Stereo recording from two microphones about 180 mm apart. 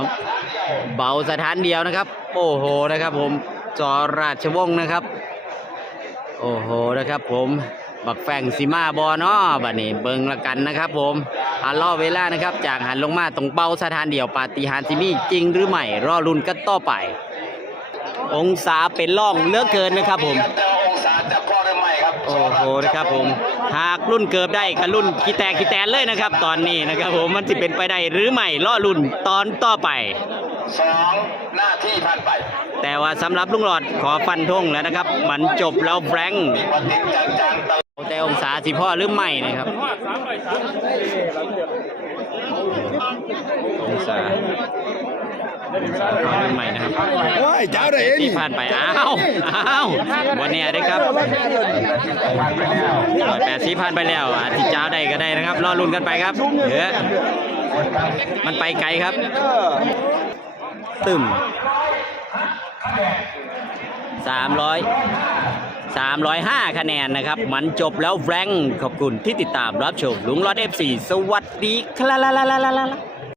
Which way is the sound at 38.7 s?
Centre (ahead or behind).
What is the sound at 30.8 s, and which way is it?
Speech, 45° left (ahead or behind).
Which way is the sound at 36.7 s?
45° left (ahead or behind).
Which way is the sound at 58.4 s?
Centre (ahead or behind).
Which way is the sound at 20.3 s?
55° left (ahead or behind).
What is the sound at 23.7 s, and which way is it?
A man's voice, centre (ahead or behind).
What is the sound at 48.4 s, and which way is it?
Speech, centre (ahead or behind).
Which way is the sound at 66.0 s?
5° left (ahead or behind).